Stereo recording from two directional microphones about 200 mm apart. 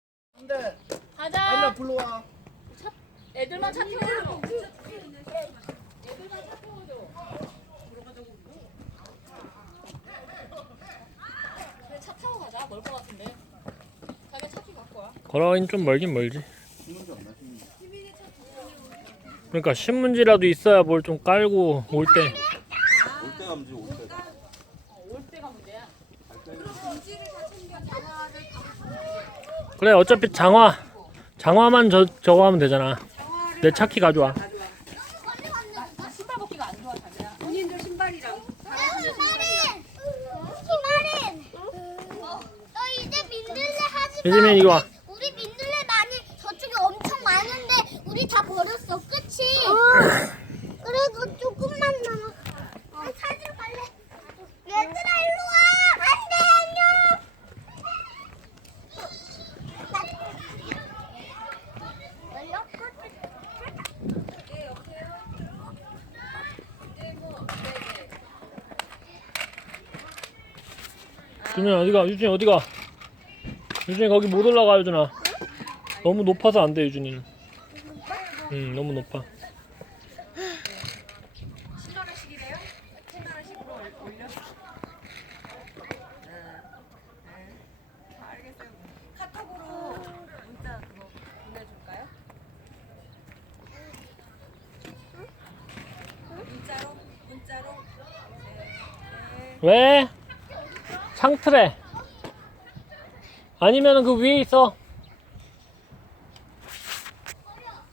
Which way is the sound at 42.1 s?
5° left (ahead or behind).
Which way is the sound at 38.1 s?
50° left (ahead or behind).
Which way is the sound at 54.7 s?
10° left (ahead or behind).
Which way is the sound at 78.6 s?
5° left (ahead or behind).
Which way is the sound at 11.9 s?
35° left (ahead or behind).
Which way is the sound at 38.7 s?
20° right (ahead or behind).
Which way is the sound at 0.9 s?
15° left (ahead or behind).